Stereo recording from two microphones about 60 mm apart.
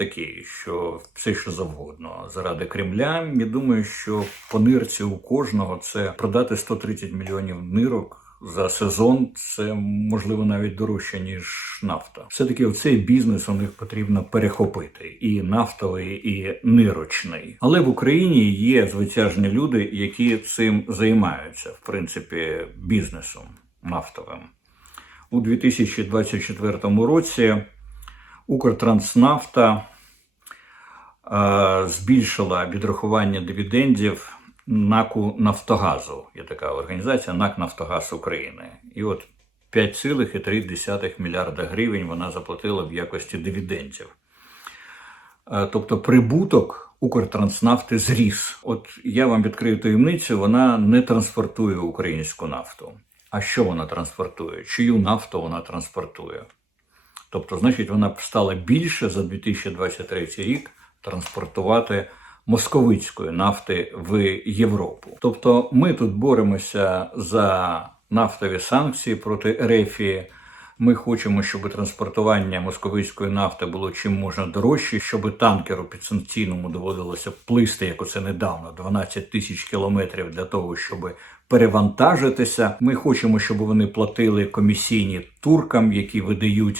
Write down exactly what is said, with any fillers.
такий, що все що завгодно заради Кремля. Я думаю, що по нирці у кожного це продати сто тридцять мільйонів нирок за сезон, це, можливо, навіть дорожче, ніж нафта. Все-таки оцей бізнес у них потрібно перехопити. І нафтовий, і нирочний. Але в Україні є звитяжні люди, які цим займаються, в принципі, бізнесом нафтовим. У дві тисячі двадцять четвертому році Укртранснафта е, збільшила відрахування дивідендів НАКу Нафтогазу. Є така організація НАК Нафтогаз України. І от п'ять цілих три десятих мільярда гривень вона заплатила в якості дивідендів. Тобто прибуток Укртранснафти зріс. От я вам відкрию таємницю, вона не транспортує українську нафту. А що вона транспортує? Чию нафту вона транспортує? Тобто, значить, вона стала більше за дві тисячі двадцять третій рік транспортувати московицької нафти в Європу. Тобто ми тут боремося за нафтові санкції проти РФ. Ми хочемо, щоб транспортування московицької нафти було чим можна дорожче, щоб танкеру підсанкційному доводилося плисти, як оце недавно, дванадцять тисяч кілометрів для того, щоб перевантажитися. Ми хочемо, щоб вони платили комісійні туркам, які видають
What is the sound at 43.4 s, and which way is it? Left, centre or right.
Speech, right.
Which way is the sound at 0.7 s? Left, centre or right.
Right.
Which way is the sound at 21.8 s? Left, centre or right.
Right.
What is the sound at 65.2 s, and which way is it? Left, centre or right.
Speech, right.